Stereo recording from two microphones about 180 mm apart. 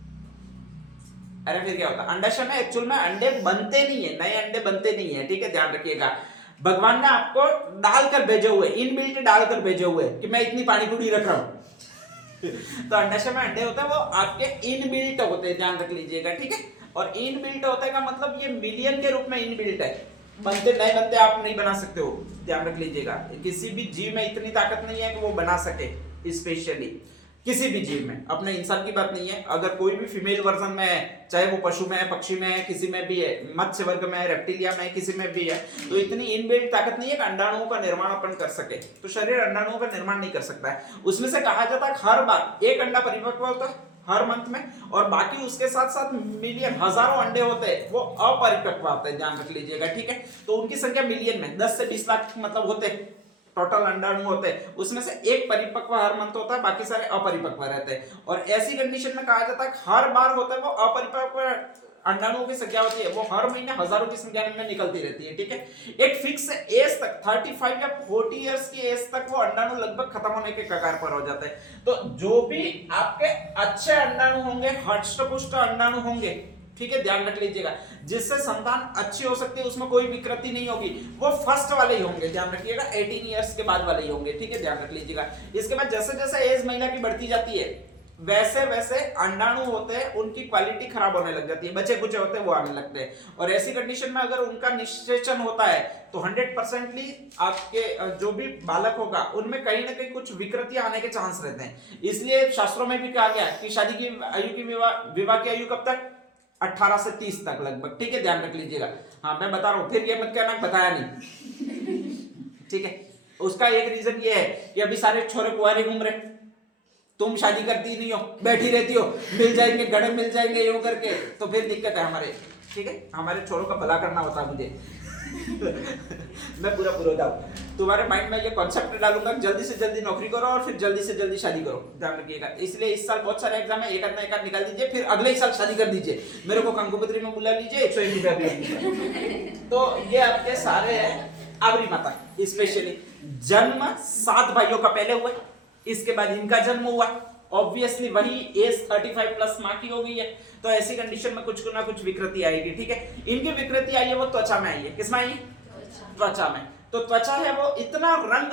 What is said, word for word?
अरे फिर क्या होता, अंडाशय में एक्चुअल में अंडे बनते नहीं है, नए अंडे बनते नहीं है, ठीक है, ध्यान रखिएगा। भगवान ने आपको डालकर भेजे हुए, इनबिल्ट डालकर भेजे हुए कि मैं इतनी पानी पूरी रख रहा हूं तो अंडाशय में अंडे होते हैं वो आपके इनबिल्ट होते हैं, ध्यान रख लीजिएगा, ठीक है। और इनबिल्ट होता है का मतलब ये मिलियन के रूप में इनबिल्ट है, बनते नए बनते आप नहीं बना सकते हो, ध्यान रख लीजिएगा। किसी भी जीव में इतनी ताकत नहीं है कि वो बना सके, स्पेशली किसी भी जीव में, अपने इंसान की बात नहीं है, अगर कोई भी फीमेल वर्जन में है, चाहे वो पशु में है, पक्षी में है, किसी में भी है, मत्स्य वर्ग में है, रेप्टिलिया में है, किसी में भी है, तो इतनी इनबिल्ट ताकत नहीं है कि अंडाणुओं का निर्माण अपन कर सके। तो शरीर अंडाणुओं का निर्माण नहीं कर सकता है। उसमें से कहा जाता है हर बार एक अंडा परिपक्व होता है हर मंथ में, और बाकी उसके साथ साथ मिलियन हजारों अंडे होते हैं वो अपरिपक्व आते हैं, ध्यान रख लीजिएगा, ठीक है। तो उनकी संख्या मिलियन में दस से बीस लाख मतलब होते हैं टोटल अंडाणु होते हैं, उसमें से एक परिपक्व हर मंथ होता है, बाकी सारे अपरिपक्व रहते हैं। और ऐसी कंडीशन में कहा जाता है हर बार होता है वो अपरिपक्व अंडाणुओं की संख्या होती है वो हर महीने हजारों की संख्या में निकलती रहती है, ठीक है। एक फिक्स एज तक पैंतीस या चालीस इयर्स की एज तक वो अंडाणु लगभग खत्म होने के कगार पर हो जाते हैं। तो जो भी आपके अच्छे अंडाणु होंगे, हष्ट-पुष्ट अंडाणु होंगे, ठीक है, ध्यान रख लीजिएगा, जिससे संतान अच्छी हो सकती है, उसमें कोई विकृति नहीं होगी, वो फर्स्ट वाले ही होंगे, ध्यान रखिएगा, अठारह इयर्स के बाद वाले ही होंगे, ठीक है, ध्यान रख लीजिएगा। इसके बाद जैसे जैसे एज महिला की बढ़ती जाती है वैसे वैसे अंडाणु होते हैं उनकी क्वालिटी खराब होने लग जाती है, बचे कुचे होते हैं वो आने लगते हैं। और ऐसी कंडीशन में अगर उनका निषेचन होता है तो हंड्रेड परसेंटली आपके जो भी बालक होगा उनमें कहीं ना कहीं कुछ विकृतियां आने के चांस रहते हैं। इसलिए शास्त्रों में भी कहा गया कि शादी की आयु की विवाह विवाह की आयु कब तक, अठारह से तीस तक लगभग, ठीक है, ध्यान रख लीजिएगा। हाँ मैं बता रहा हूँ, फिर ये मत कहना बताया नहीं, ठीक है। उसका एक रीजन ये है कि अभी सारे छोरे कुंवारे घूम रहे, तुम शादी करती नहीं हो, बैठी रहती हो, मिल जाएंगे गड़े मिल जाएंगे यूं करके, तो फिर दिक्कत है हमारे, ठीक है, हमारे छोरों का भला करना होता है मुझे मैं पूरा पूरा जाऊँ, तुम्हारे माइंड में ये कॉन्सेप्ट डालूंगा जल्दी से जल्दी नौकरी करो और फिर जल्दी से जल्दी शादी करो, ध्यान रखिएगा। इसलिए इस साल बहुत सारे एग्जाम है, एक आध एक आध निकाल दीजिए, फिर अगले ही साल शादी कर दीजिए, मेरे को कंकुपत्री में बुला लीजिए, एक सौ एक रुपया दीजिए। तो ये आपके सारे है आवरी माता, स्पेशली जन्म सात भाइयों का पहले हुआ, इसके बाद इनका जन्म हुआ, ऑब्वियसली वही एज पैंतीस प्लस माँ की हो गई है, तो ऐसी कंडीशन में कुछ ना कुछ विकृति आएगी, ठीक है। इनकी विकृति आई है वो त्वचा में आई है, किसमें आई है, त्वचा में। तो त्वचा है वो इतना रंग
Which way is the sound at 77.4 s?
25° right (ahead or behind).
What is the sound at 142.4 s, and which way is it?
A man's voice, 25° right (ahead or behind).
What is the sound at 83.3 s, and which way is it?
Speech, 20° right (ahead or behind).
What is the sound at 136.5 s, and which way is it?
A man's voice, 20° right (ahead or behind).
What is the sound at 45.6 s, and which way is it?
Speech, 20° right (ahead or behind).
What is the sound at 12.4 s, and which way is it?
Speech, 25° right (ahead or behind).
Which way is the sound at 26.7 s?
15° right (ahead or behind).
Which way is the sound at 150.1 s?
15° right (ahead or behind).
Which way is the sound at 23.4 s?
20° right (ahead or behind).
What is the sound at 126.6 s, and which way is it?
A man's voice, 20° right (ahead or behind).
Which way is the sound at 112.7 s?
20° right (ahead or behind).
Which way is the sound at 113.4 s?
20° right (ahead or behind).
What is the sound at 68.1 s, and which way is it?
Speech, 25° right (ahead or behind).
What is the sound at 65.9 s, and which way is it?
Speech, 20° right (ahead or behind).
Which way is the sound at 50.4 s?
20° right (ahead or behind).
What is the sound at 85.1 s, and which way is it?
Speech, 20° right (ahead or behind).